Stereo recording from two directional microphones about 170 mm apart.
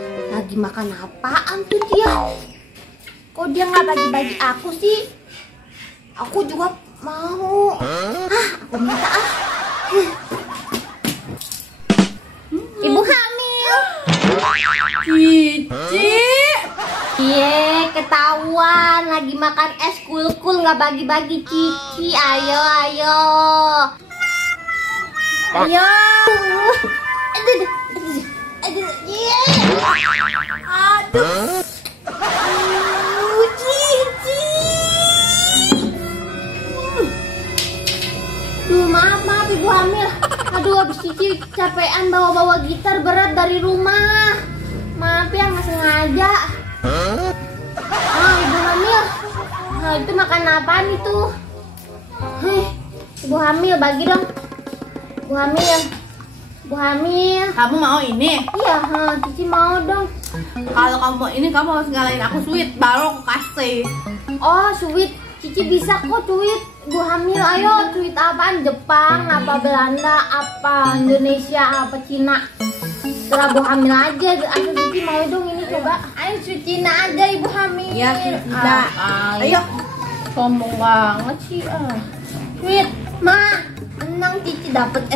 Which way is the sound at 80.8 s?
5° right (ahead or behind).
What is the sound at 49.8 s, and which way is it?
A woman's voice, 15° left (ahead or behind).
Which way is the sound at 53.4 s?
15° left (ahead or behind).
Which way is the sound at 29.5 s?
Centre (ahead or behind).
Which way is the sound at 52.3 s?
15° left (ahead or behind).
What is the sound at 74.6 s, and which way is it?
Speech, centre (ahead or behind).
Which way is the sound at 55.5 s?
Centre (ahead or behind).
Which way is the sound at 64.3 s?
10° left (ahead or behind).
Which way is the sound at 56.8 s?
15° left (ahead or behind).